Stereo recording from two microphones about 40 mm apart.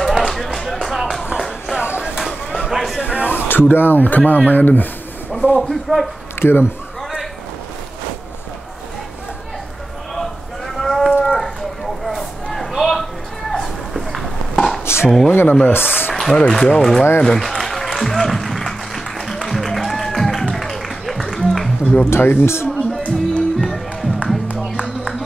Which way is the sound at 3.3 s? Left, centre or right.
Left.